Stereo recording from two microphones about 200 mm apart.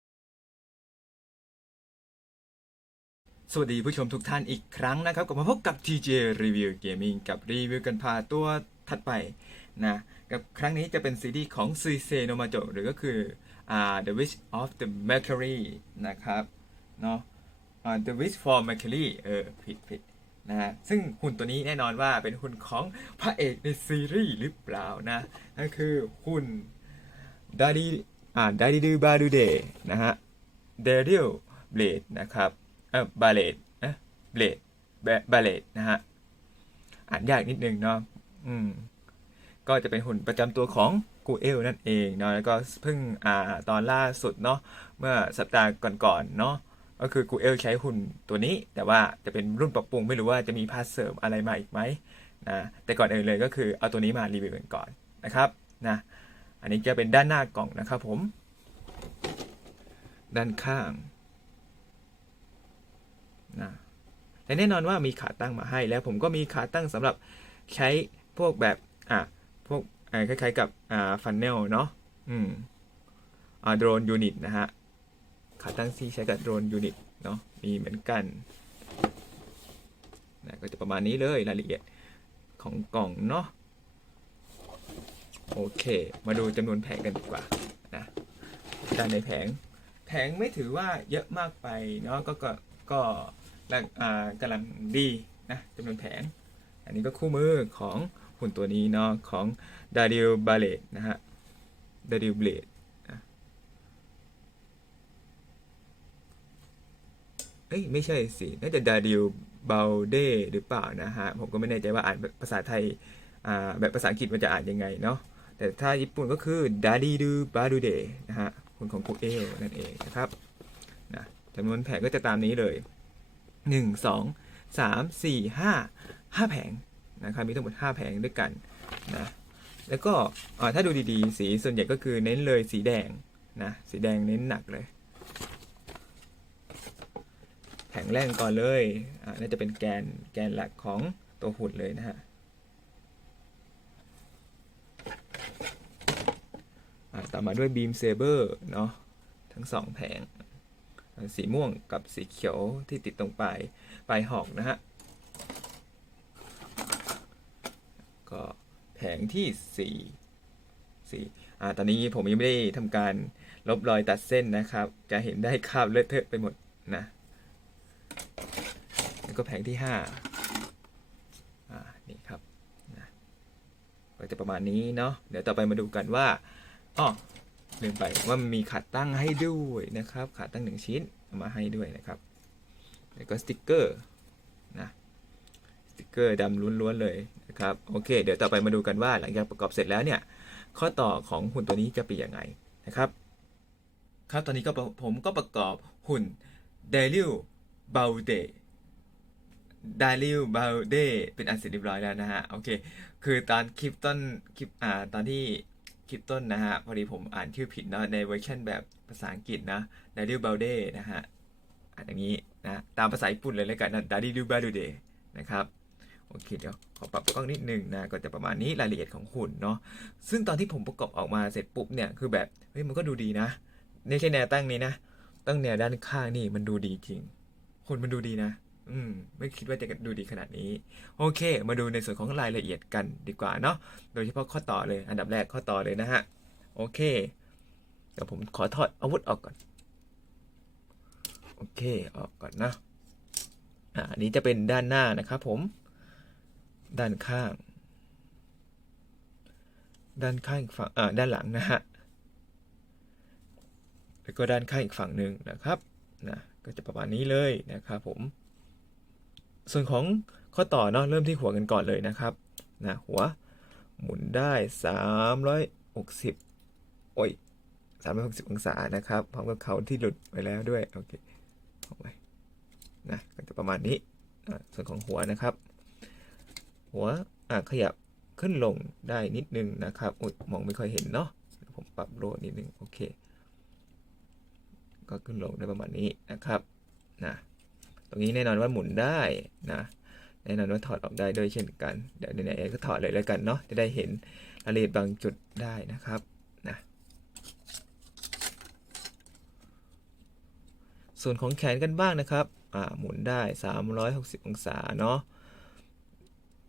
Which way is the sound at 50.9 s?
15° right (ahead or behind).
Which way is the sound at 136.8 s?
45° right (ahead or behind).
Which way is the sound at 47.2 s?
15° right (ahead or behind).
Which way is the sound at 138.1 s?
Centre (ahead or behind).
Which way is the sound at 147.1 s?
10° left (ahead or behind).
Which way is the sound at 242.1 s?
Centre (ahead or behind).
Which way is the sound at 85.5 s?
Centre (ahead or behind).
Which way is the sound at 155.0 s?
50° right (ahead or behind).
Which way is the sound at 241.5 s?
15° left (ahead or behind).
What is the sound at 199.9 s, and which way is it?
Speech, centre (ahead or behind).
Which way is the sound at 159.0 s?
15° right (ahead or behind).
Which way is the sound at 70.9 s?
5° right (ahead or behind).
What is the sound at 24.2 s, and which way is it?
Speech, centre (ahead or behind).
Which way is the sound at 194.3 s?
Centre (ahead or behind).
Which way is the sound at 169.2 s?
Centre (ahead or behind).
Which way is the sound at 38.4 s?
Centre (ahead or behind).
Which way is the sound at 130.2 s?
Centre (ahead or behind).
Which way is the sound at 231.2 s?
Centre (ahead or behind).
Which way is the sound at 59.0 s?
15° right (ahead or behind).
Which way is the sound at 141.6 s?
Centre (ahead or behind).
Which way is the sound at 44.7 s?
Centre (ahead or behind).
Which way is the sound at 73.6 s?
10° right (ahead or behind).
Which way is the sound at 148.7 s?
15° left (ahead or behind).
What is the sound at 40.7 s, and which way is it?
Speech, 15° right (ahead or behind).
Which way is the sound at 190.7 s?
10° right (ahead or behind).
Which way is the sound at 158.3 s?
Centre (ahead or behind).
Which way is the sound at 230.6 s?
15° left (ahead or behind).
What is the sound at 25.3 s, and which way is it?
Speech, 15° right (ahead or behind).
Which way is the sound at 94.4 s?
15° right (ahead or behind).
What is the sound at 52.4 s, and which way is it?
Speech, 15° right (ahead or behind).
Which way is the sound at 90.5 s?
15° right (ahead or behind).